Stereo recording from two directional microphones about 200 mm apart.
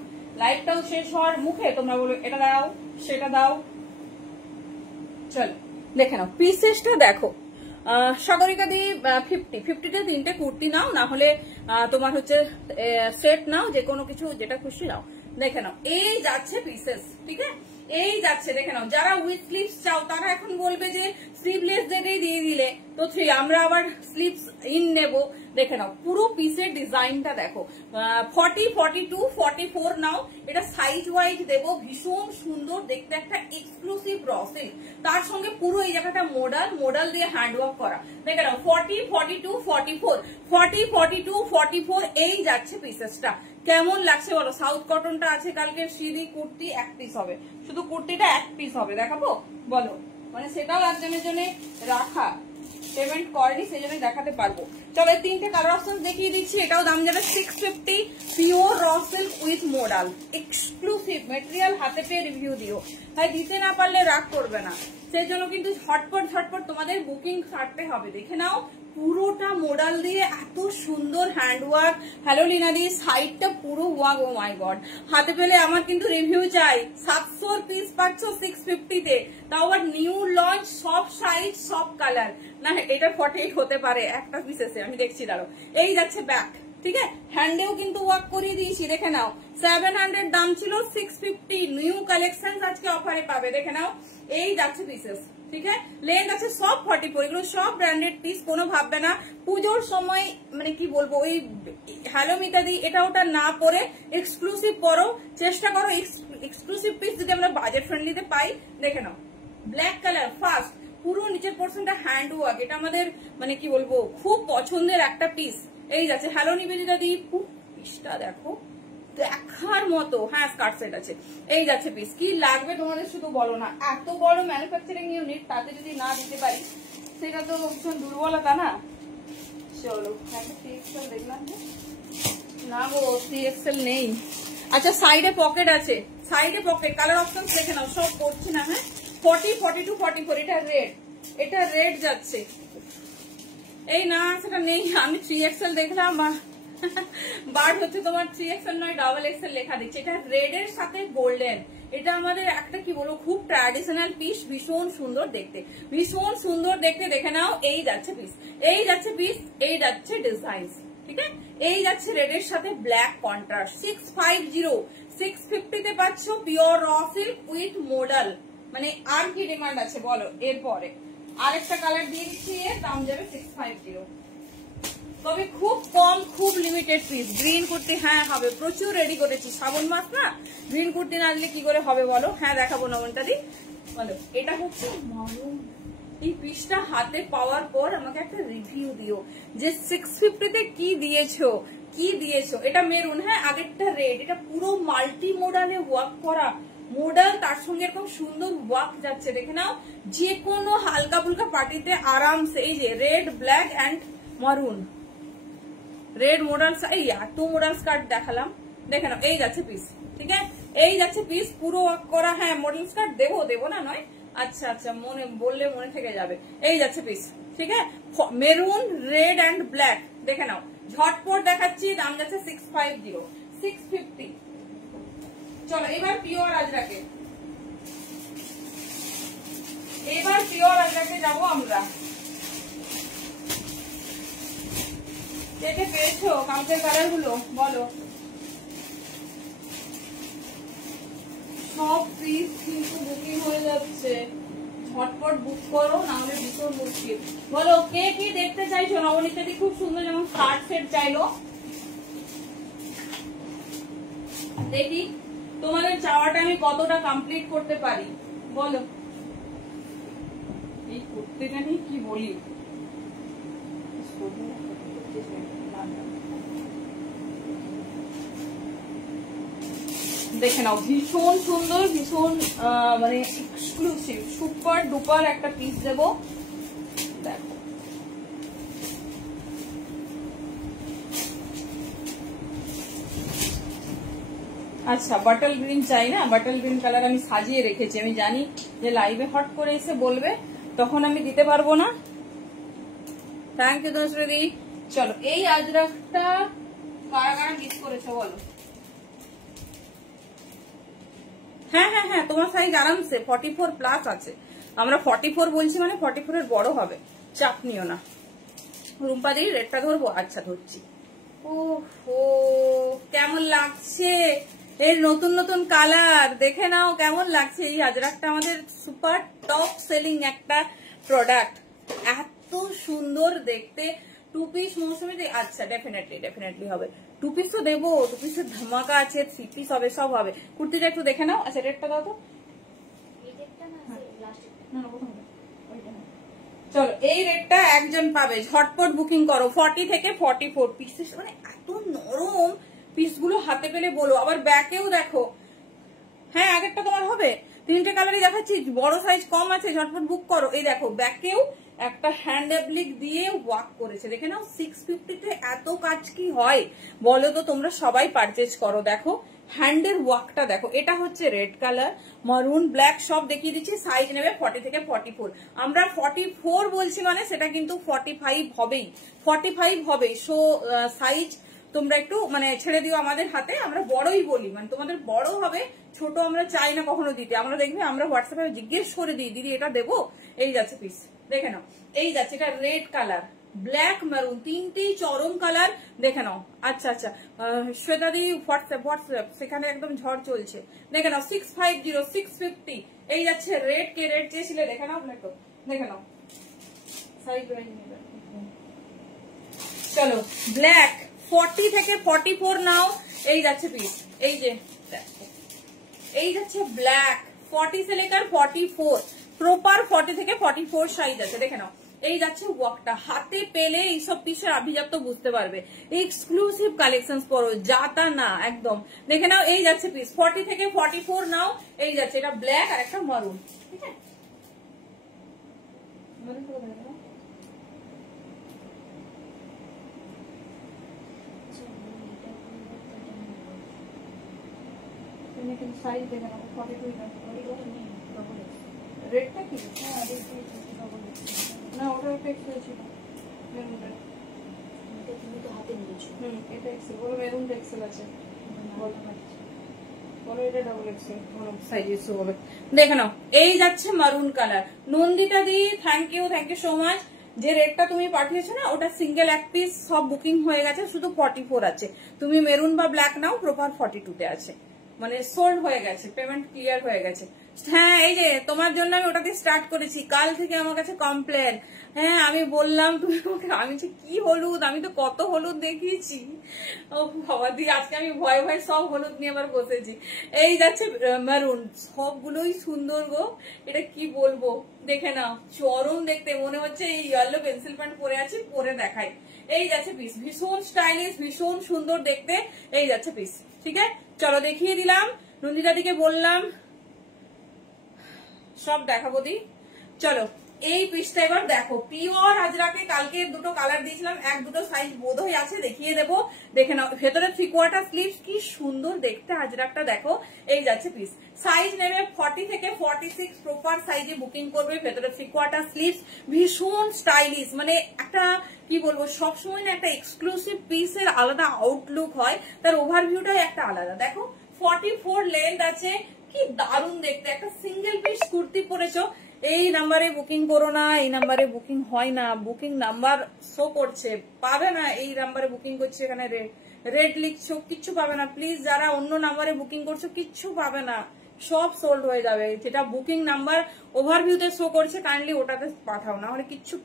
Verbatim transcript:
লাইভটাও শেষ হওয়ার মুখে তোমরা বলো এটা দাও সেটা দাও। চলো দেখে নাও পিসেসটা দেখো। সাগরিকা দি ফিফটি ফিফটিতে তিনটে কুর্তি নাও, না হলে তোমার হচ্ছে সেট নাও, যে কোনো কিছু যেটা খুশি নাও। দেখে নাও এই যাচ্ছে পিসেস, ঠিক আছে এই যাচ্ছে। দেখে নাও যারা উইথ স্লিভস চাও তারা এখন বলবে যে স্লিভলেস যেটাই দিয়ে দিলে তো থ্রি, আমরা আবার স্লিভস ইন নেব। দেখে নাও পুরো পিসের ডিজাইনটা দেখো। Forty forty two forty four now, এটা সাইজ ওয়াইজ দেবো, ভীষণ সুন্দর দেখতে একটা এক্সক্লুসিভ র সিল্ক, তার সঙ্গে পুরো এই জায়গাটা মোডাল মোডাল দিয়ে হ্যান্ডওয়ার্ক করা। দেখে নাও forty forty two forty four forty forty two forty four এই যাচ্ছে পিসেসটা। কেমন লাগছে বলো? সাউথ কটনটা আছে কালকে সিঁড়ি কুর্তি এক পিস হবে, শুধু কুর্তিটা এক পিস হবে, দেখাবো বলো? মানে সেটাও একজনের জন্য রাখা, পেমেন্ট করেনি সেই জন্য দেখাতে পারবো। চলো তিনটে কালার অপশন দেখিয়ে দিচ্ছি। এটাও দাম যাবে six fifty, pure raw silk with modal, exclusive material, হাতে পেয়ে রিভিউ দিও। তাই দিতে না পারলে রাগ করবে না, সেই জন্য কিন্তু ঝটপট ঝটপট তোমাদের বুকিং ছাড়তে হবে। দেখে নাও পুরোটা মোডাল দিয়ে এত সুন্দর হ্যান্ডওয়ার্ক। হ্যালো লিনা দিয়ে সাইডটা পুরো ওয়াক, ও মাই গড, হাতে পেলে আমার কিন্তু রিভিউ চাই। সাতশো পিস পাচ্ছ সিক্স ফিফটিতে, তাও আবার নিউ লঞ্চ, সব সাইজ সব কালার। না এটা ফর্টি এইট হতে পারে একটা পিস এসে, আমি দেখছি দাঁড়ো। এই যাচ্ছে ব্যাক, ঠিক আছে হ্যান্ডেও কিন্তু ওয়ার্ক করিয়ে দিয়েছি। দেখে নাও সেভেন হান্ড্রেড দাম ছিল, সিক্স ফিফটি নিউ কালেকশন আজকে অফারে পাবে। দেখে নাও এই যাচ্ছে পিসেস, ঠিক আছে লেন্থ আছে সব ফর্টি ফোর, এগুলো সব ব্র্যান্ডেড পিস, কোনো ভাববে না পুজোর সময় মানে কি বলবো ওই হ্যালো মিতাদি এটা ওটা না পরে এক্সক্লুসিভ পরো, চেষ্টা করো এক্সক্লুসিভ পিস যদি আমরা বাজেট ফ্রেন্ডলিতে পাই। দেখে নাও ব্ল্যাক কালার ফার্স্ট, পুরো নিচের পোর্শনটা হ্যান্ড ওয়ার্ক, এটা আমাদের মানে কি বলবো খুব পছন্দের একটা পিস। এই যাচ্ছে হ্যালো নিবেদিতা দি, পিসটা দেখো দেখার মতো। হ্যাঁ স্কার্ট সেট আছে, এই যাচ্ছে পিস। কি লাগবে তোমাদের শুধু বলো না, এত বড় ম্যানুফ্যাকচারিং ইউনিট, তাতে যদি না দিতে পারি সেটা তো ভীষণ দুর্বলতা না। চলো একটা থ্রি এক্সেল দেখলাম না গো, থ্রি এক্সেল নেই। আচ্ছা সাইডে পকেট আছে, সাইডে পকেট কালার অপশন দেখে নাও, সব করছি না। হ্যাঁ forty forty two forty four এটা রেড, এটা রেড যাচ্ছে। এই না সেটা নেই, আমি থ্রি এক্সেল দেখলাম বাট হচ্ছে তোমার থ্রি এক্সেল নয় ডাবল এক্সেল লেখা দিচ্ছে। এটা রেড এর সাথে গোল্ডেন, এটা আমাদের একটা কি বলবো খুব ট্র্যাডিশনাল পিস, ভীষণ সুন্দর দেখতে, ভীষণ সুন্দর দেখতে। দেখে নাও এই যাচ্ছে পিস, এই যাচ্ছে পিস, এই যাচ্ছে ডিজাইন, ঠিক আছে এই যাচ্ছে রেড এর সাথে black contrast. Six five zero six ফিফটিতে পাচ্ছ pure raw silk with modal. মানে আর কি ডিমান্ড আছে বলো? এরপরে আরেকটা কালার দিয়ে দিচ্ছি, এর দাম যাবে সিক্স ফাইভ জিরো, তবে খুব কম, খুব লিমিটেড পিস। গ্রিন কুর্তি হ্যাঁ হবে, প্রচুর রেডি করেছি, শ্রাবণ মাস না, গ্রিন কুর্তি না দিলে কি করে হবে বলো? হ্যাঁ দেখাবো নমনটা দি বলো। এটা হচ্ছে এই পিসটা হাতে পাওয়ার পর আমাকে একটা রিভিউ দিও যে সিক্স ফিফটিতে কি দিয়েছো, কি দিয়েছো। এটা মেরুন, হ্যাঁ আগেরটা রেড, এটা পুরো মাল্টি মোডালে ওয়ার্ক করা মোডাল, তার সঙ্গে এরকম সুন্দর ওয়ার্ক যাচ্ছে। দেখে নাও যে কোনো হালকা ফুলকা পার্টিতে আরামসে, এই যে রেড ব্ল্যাক অ্যান্ড মারুন, রেড মোডাল, এই টু মোডাল স্কার্ট দেখালাম। দেখে নাও এই যাচ্ছে পিস, ঠিক আছে এই যাচ্ছে পিস পুরো ওয়ার্ক করা। হ্যাঁ মডেল স্কার্ট দেবো, দেবো না নয়, আচ্ছা আচ্ছা মনে বললে মনে থেকে যাবে। এই যাচ্ছে পিস, ঠিক আছে মেরুন রেড অ্যান্ড ব্ল্যাক। দেখে নাও ঝটপট দেখাচ্ছি, দাম যাচ্ছে six five zero six fifty. চলো এবার পিওর আজরাকে, এবার পিওর আজরাকে যাবো আমরা। দেখে পেয়েছো কালকের কালার গুলো বলো? সব পিস কিন্তু বুকিং হয়ে যাচ্ছে, ঝটপট বুক করো না হলে ভীষণ মুশকিল। বলো কে কি দেখতে চাইছো? নবনীতা দি খুব সুন্দর যেমন স্কার্ট সেট চাইলো, দেখি তোমাদের চাওয়াটা আমি কতটা কমপ্লিট করতে পারি বলো। এই কুর্তিটা নিয়ে কি বলি, দেখে নাও ভীষণ সুন্দর, ভীষণ মানে এক্সক্লুসিভ সুপার ডুপার একটা পিস দেবো। দেখো আচ্ছা বাটল গ্রিন চাই না, বাটল গ্রিন কালার আমি সাজিয়ে রেখেছি, আমি জানি যে লাইভে হট করে এসে বলবে তখন আমি দিতে পারবো না, থ্যাংক ইউ দশরথী। চলো এই আজরাকটা কারা কারা মিস করেছো বলো। হ্যাঁ হ্যাঁ হ্যাঁ তোমার সাইজ আরামসে ফর্টি ফোর প্লাস আছে। আমরা ফর্টি ফোর বলছি মানে ফর্টি ফোর এর বড় হবে, চাপ নিও না। রুম্পা দিদি রেটটা ধরবো? আচ্ছা ধরছি। ও হো কেমন লাগছে এর নতুন নতুন কালার, দেখে নাও কেমন লাগছে। এই আজরাকটা আমাদের সুপার টপ সেলিং একটা প্রোডাক্ট, এত সুন্দর দেখতে। টু পিস মৌসুমি, আচ্ছা ডেফিনেটলি ডেফিনেটলি হবে। টু পিস তো দেবো, টু পিসের ধামাকা আছে, থ্রি পিস হবে, সব হবে। কুর্তিটা একটু দেখে নাও। আচ্ছা রেটটা দাও তো। চলো এই রেটটা একজন পাবে, ঝটপট বুকিং করো। ফর্টি থেকে ফর্টি ফোর পিসেস, মানে এত নরম পিসগুলো হাতে পেলে বলো। আবার ব্যাকেও দেখো। হ্যাঁ আগেরটা তোমার হবে। তিনটে কালারই দেখাচ্ছি, বড় সাইজ কম আছে, ঝটপট বুক করো। এই দেখো ব্যাকেও একটা হ্যান্ড অ্যাপ্লিক দিয়ে ওয়ার্ক করেছে, দেখে নাও। সিক্স ফিফটিতে এত কাজ কি হয় বলো তো, তোমরা সবাই পারচেজ করো। দেখো হ্যান্ডের ওয়ার্কটা দেখো। এটা হচ্ছে রেড কালার, মারুন, ব্ল্যাক সব দেখিয়ে দিচ্ছি। সাইজ নেবে ফর্টি থেকে ফর্টি ফোর। আমরা ফর্টি ফোর বলছি মানে সেটা কিন্তু ফর্টি ফাইভ হবেই, ফর্টি ফাইভ হবেই। সো সাইজ তোমরা একটু মানে ছেড়ে দিও আমাদের হাতে, আমরা বড়ই বলি, মানে তোমাদের বড় হবে, ছোট আমরা চাই না কখনো দিতে। আমরা দেখবে আমরা হোয়াটসঅ্যাপে জিজ্ঞেস করে দিই, দিদি এটা দেবো, এই যাচ্ছে পিস, দেখে নাও। এই যাচ্ছে এটা রেড কালার, ব্ল্যাক, মেরুন, তিনটেই চরম কালার, দেখে নাও। আচ্ছা আচ্ছা শ্বেতাদি হোয়াটসঅ্যাপ হোয়াটসঅ্যাপ সেখানে একদম ঝড় চলছে, দেখে নাও। Six five zero six fifty. এই যাচ্ছে রেড, কে রেড চেয়েছিলে, দেখে নাও, দেখে নাও। সাইজ চলো ব্ল্যাক ফর্টি থেকে ফর্টি ফোর নাও। এই যাচ্ছে পিস, এই যে এই যাচ্ছে ব্ল্যাক, ফর্টি से लेकर ফর্টি ফোর, প্রপার ফর্টি থেকে ফর্টি ফোর সাইজ আছে, দেখে নাও। এই যাচ্ছে ওয়ার্কটা, হাতে পেলে এইসব পিসের আভিজাত্য বুঝতে পারবে। এক্সক্লুসিভ কালেকশন পরো, যাতা না একদম, দেখে নাও। এই যাচ্ছে পিস, ফর্টি থেকে ফর্টি ফোর নাও। এই যাচ্ছে এটা ব্ল্যাক আর একটা মারুন, ঠিক আছে। সাইজ দেখে নাও, ফর্টি টু রেটটা কি না, ওটা একটা এক্সেল ছিল, মেরুনটা তুমি তো হাতে নিয়েছো। হুম এটা এক্সেল, বলো মেরুনটা এক্সেল আছে, বলো এটা ডাবল এক্সেল, বলো সাইজ ইস্যু হবে, দেখে নাও। এই যাচ্ছে মারুন colour. Nandita the thank you, thank you so much. যে রেটটা তুমি পাঠিয়েছো না ওটা সিঙ্গেল এক পিস, সব বুকিং হয়ে গেছে, শুধু ফর্টি ফোর আছে। তুমি মেরুন বা ব্ল্যাক নাও, প্রপার ফর্টি টু তে আছে, মানে সোল্ড হয়ে গেছে, পেমেন্ট ক্লিয়ার হয়ে গেছে। হ্যাঁ এই যে তোমার জন্য আমি ওটা দিয়ে স্টার্ট করেছি, কাল থেকে আমার কাছে কমপ্লেন। হ্যাঁ আমি বললাম তুমি আমাকে, আমি কি হলুদ, আমি তো কত হলুদ দেখিয়েছি, ও বাবা দিয়ে আজকে আমি ভয় ভয় সব হলুদ নিয়ে আবার বসেছি। এই যাচ্ছে মেরুন, সবগুলোই সুন্দর গো, এটা কি বলবো, দেখে নাও, চরম দেখতে, মনে হচ্ছে এই ইয়েলো পেন্সিল প্যান্ট পরে আছি, পরে দেখাই। এই যাচ্ছে পিস, ভীষণ স্টাইলিশ, ভীষণ সুন্দর দেখতে। এই যাচ্ছে পিস, ঠিক আছে। চলো দেখিয়ে দিলাম, নন্দিতাদিকে বললাম সব দেখাবো দি। চলো এই পিসটা এবার দেখো, পিওর আজরাকে কালকে দুটো কালার দিয়েছিলাম, এক দুটো সাইজ বোধহয় আছে, দেখিয়ে দেবো, দেখে নাও। ভেতরে থ্রি কোয়ার্টার স্লিভস, কি সুন্দর দেখতে আজরাকটা দেখো। এই যাচ্ছে পিস, সাইজ নেবে ফর্টি থেকে ফর্টি সিক্স, প্রপার সাইজে বুকিং করবে। ভেতরে থ্রি কোয়ার্টার স্লিভস, ভীষণ স্টাইলিশ, মানে একটা কি বলবো, সবসময় না একটা এক্সক্লুসিভ পিসের আলাদা আউটলুক হয়, তার ওভারভিউটাই একটা আলাদা। দেখো ফর্টি ফোর লেন্থ আছে, কি দারুণ দেখতে, একটা সিঙ্গেল পিস কুর্তি পরেছো। এই নাম্বারে বুকিং করো না, এই নাম্বারে বুকিং হয় না, বুকিং নাম্বার শো করছে, পাবে না। এই নাম্বারে বুকিং করছে, এখানে রেড লিখছো, কিচ্ছু পাবে না। প্লিজ যারা অন্য নাম্বারে বুকিং করছো, কিচ্ছু পাবে না, সব সোল্ড হয়ে যাবে। যেটা বুকিং নাম্বার ওভারভিউতে শো করছে, কাইন্ডলি ওটাতে পাঠাও, না হলে কিচ্ছু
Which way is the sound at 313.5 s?
10° left (ahead or behind).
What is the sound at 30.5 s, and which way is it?
A woman's voice, 10° left (ahead or behind).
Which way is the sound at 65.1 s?
10° left (ahead or behind).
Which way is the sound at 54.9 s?
15° left (ahead or behind).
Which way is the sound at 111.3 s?
10° left (ahead or behind).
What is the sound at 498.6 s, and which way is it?
A woman's voice, 15° left (ahead or behind).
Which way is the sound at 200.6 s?
10° left (ahead or behind).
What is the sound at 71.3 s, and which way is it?
A woman's voice, 15° left (ahead or behind).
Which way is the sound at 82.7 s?
10° left (ahead or behind).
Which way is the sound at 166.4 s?
10° left (ahead or behind).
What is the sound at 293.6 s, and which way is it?
A woman's voice, 15° left (ahead or behind).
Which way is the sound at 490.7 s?
15° left (ahead or behind).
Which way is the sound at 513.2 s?
10° left (ahead or behind).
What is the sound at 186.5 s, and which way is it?
A woman's voice, 15° left (ahead or behind).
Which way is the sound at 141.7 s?
15° left (ahead or behind).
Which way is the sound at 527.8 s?
Centre (ahead or behind).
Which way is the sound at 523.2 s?
10° left (ahead or behind).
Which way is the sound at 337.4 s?
15° left (ahead or behind).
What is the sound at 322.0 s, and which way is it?
A woman's voice, 10° left (ahead or behind).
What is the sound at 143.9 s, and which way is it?
A woman's voice, 10° left (ahead or behind).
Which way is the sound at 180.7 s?
10° left (ahead or behind).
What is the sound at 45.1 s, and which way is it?
A woman's voice, 10° left (ahead or behind).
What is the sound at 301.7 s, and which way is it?
A woman's voice, 15° left (ahead or behind).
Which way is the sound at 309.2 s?
10° left (ahead or behind).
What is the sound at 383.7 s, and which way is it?
A man's voice, 15° left (ahead or behind).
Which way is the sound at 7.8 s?
10° left (ahead or behind).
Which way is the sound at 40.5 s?
10° left (ahead or behind).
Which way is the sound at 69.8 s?
15° left (ahead or behind).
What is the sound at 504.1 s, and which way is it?
A woman's voice, 10° left (ahead or behind).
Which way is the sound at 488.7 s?
15° left (ahead or behind).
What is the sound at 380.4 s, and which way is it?
A man's voice, 15° left (ahead or behind).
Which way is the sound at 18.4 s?
10° left (ahead or behind).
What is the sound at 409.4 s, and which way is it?
A woman's voice, 10° left (ahead or behind).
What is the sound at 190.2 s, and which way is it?
A woman's voice, 10° left (ahead or behind).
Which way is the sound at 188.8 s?
10° left (ahead or behind).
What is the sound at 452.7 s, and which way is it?
A woman's voice, 15° left (ahead or behind).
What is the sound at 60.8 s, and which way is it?
A woman's voice, 10° left (ahead or behind).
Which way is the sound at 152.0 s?
15° left (ahead or behind).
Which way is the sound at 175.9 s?
15° left (ahead or behind).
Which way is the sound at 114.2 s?
10° left (ahead or behind).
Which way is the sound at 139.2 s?
10° left (ahead or behind).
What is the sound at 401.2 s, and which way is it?
A man's voice, 15° left (ahead or behind).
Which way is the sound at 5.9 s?
15° left (ahead or behind).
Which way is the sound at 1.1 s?
20° left (ahead or behind).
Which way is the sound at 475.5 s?
15° left (ahead or behind).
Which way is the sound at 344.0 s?
15° left (ahead or behind).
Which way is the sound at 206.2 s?
10° left (ahead or behind).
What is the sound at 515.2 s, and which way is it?
A woman's voice, 15° left (ahead or behind).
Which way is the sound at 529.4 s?
15° left (ahead or behind).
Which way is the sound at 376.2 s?
15° left (ahead or behind).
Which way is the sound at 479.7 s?
15° left (ahead or behind).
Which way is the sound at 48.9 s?
10° left (ahead or behind).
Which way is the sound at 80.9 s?
10° left (ahead or behind).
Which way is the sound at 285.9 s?
15° left (ahead or behind).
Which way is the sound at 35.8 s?
10° left (ahead or behind).